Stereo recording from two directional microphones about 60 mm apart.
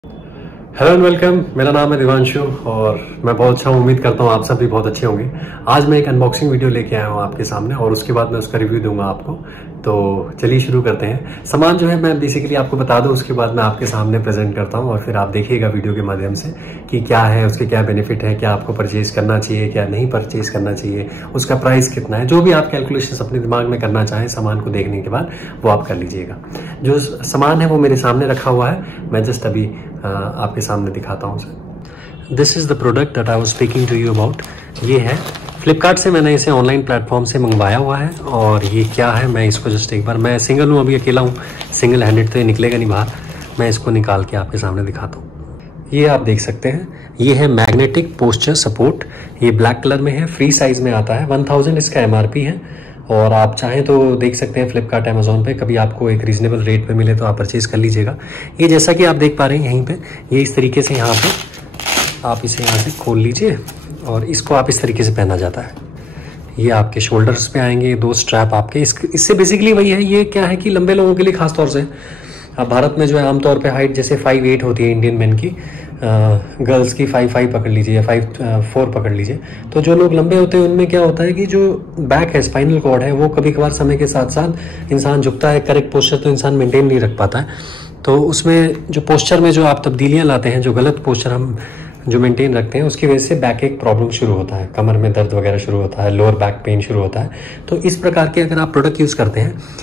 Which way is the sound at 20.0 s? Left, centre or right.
Left.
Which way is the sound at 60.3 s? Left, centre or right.
Right.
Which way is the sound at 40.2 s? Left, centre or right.
Right.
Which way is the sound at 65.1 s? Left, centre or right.
Centre.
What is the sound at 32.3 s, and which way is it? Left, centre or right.
Speech, right.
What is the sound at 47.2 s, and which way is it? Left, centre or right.
Speech, right.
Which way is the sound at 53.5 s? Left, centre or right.
Right.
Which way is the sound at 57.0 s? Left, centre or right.
Right.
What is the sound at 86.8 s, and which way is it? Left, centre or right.
Speech, right.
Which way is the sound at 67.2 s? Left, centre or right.
Right.